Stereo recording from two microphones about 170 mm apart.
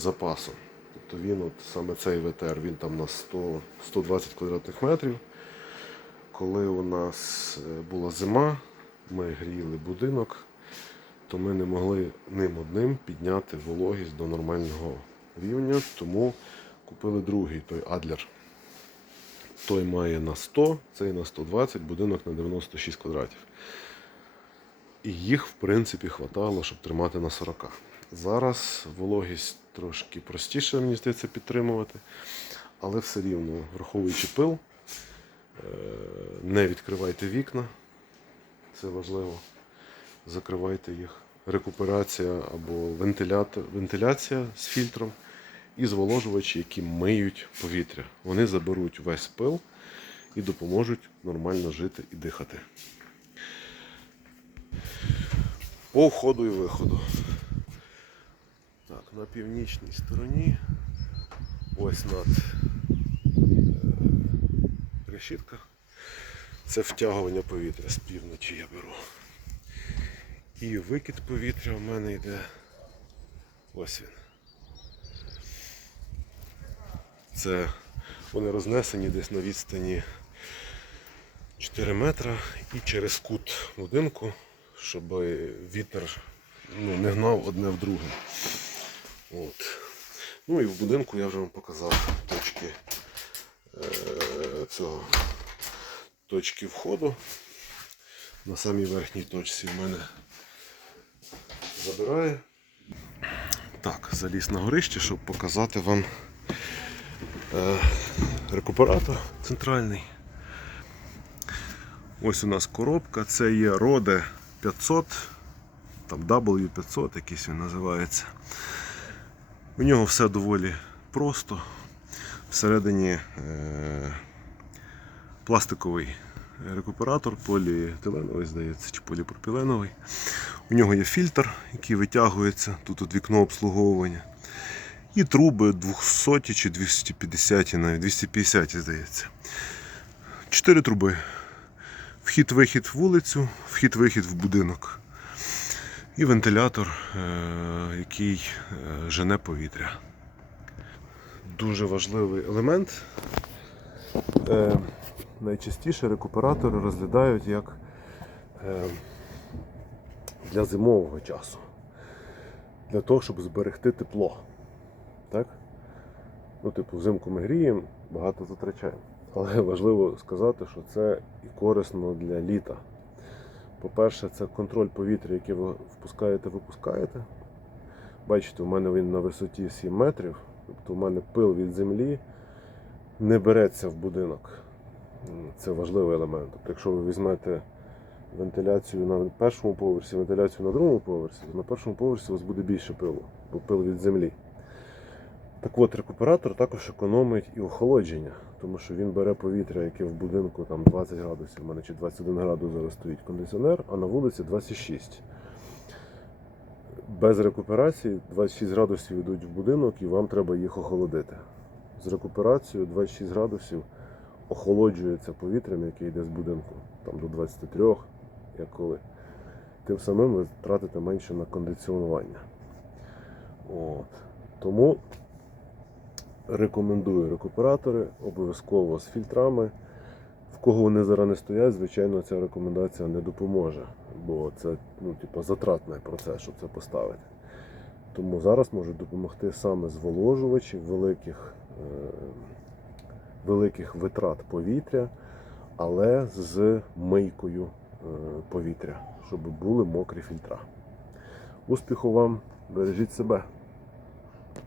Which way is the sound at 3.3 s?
10° left (ahead or behind).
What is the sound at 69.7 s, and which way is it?
Speech, 15° right (ahead or behind).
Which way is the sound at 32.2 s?
20° right (ahead or behind).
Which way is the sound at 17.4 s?
Centre (ahead or behind).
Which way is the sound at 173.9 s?
Centre (ahead or behind).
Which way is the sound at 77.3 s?
Centre (ahead or behind).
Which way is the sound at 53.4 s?
5° right (ahead or behind).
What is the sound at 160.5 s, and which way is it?
Speech, 5° right (ahead or behind).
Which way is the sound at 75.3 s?
5° left (ahead or behind).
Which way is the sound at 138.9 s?
Centre (ahead or behind).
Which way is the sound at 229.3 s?
5° right (ahead or behind).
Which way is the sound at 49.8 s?
5° right (ahead or behind).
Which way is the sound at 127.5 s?
10° left (ahead or behind).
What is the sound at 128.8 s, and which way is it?
Speech, centre (ahead or behind).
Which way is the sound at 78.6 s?
5° left (ahead or behind).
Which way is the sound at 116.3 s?
Centre (ahead or behind).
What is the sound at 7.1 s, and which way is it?
Speech, 15° right (ahead or behind).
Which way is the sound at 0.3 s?
Centre (ahead or behind).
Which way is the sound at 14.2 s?
20° left (ahead or behind).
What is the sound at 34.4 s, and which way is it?
Speech, 5° left (ahead or behind).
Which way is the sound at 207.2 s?
5° right (ahead or behind).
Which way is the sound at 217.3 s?
Centre (ahead or behind).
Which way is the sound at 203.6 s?
5° right (ahead or behind).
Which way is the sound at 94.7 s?
20° right (ahead or behind).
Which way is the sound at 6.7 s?
5° left (ahead or behind).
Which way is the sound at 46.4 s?
Centre (ahead or behind).